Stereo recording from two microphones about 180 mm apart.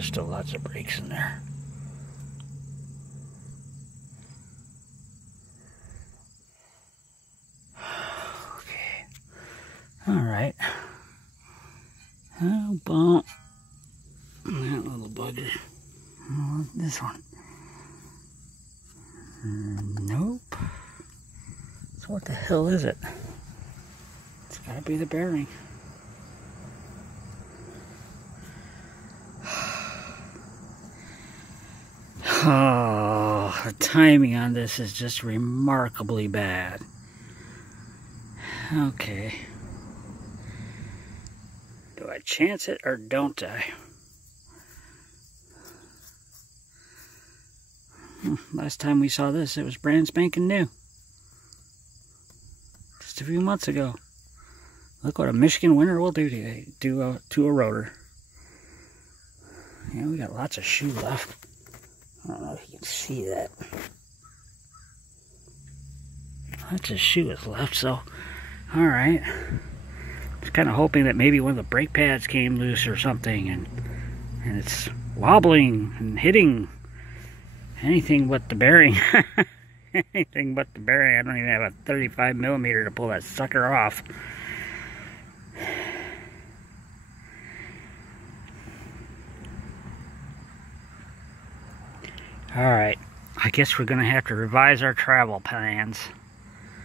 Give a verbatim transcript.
Still lots of brakes in there. Okay. Alright. How about that little bugger? How about this one? Nope. So what the hell is it? It's gotta be the bearing. Oh, the timing on this is just remarkably bad. Okay. Do I chance it or don't I? Last time we saw this, it was brand spanking new. Just a few months ago. Look what a Michigan winter will do to, do a, to a rotor. Yeah, we got lots of shoe left. I don't know if you can see that. Lots of shoe is left, so alright. Just kind of hoping that maybe one of the brake pads came loose or something, and and it's wobbling and hitting anything but the bearing. Anything but the bearing. I don't even have a thirty-five millimeter to pull that sucker off. Alright, I guess we're going to have to revise our travel plans.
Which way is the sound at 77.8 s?
25° left (ahead or behind).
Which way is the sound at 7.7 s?
5° right (ahead or behind).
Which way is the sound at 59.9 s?
5° right (ahead or behind).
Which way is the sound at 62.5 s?
Centre (ahead or behind).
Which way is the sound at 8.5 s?
20° left (ahead or behind).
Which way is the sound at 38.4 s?
5° right (ahead or behind).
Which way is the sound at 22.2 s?
15° right (ahead or behind).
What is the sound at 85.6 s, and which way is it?
Gasp, 15° left (ahead or behind).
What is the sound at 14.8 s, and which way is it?
Speech, 40° right (ahead or behind).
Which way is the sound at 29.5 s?
10° right (ahead or behind).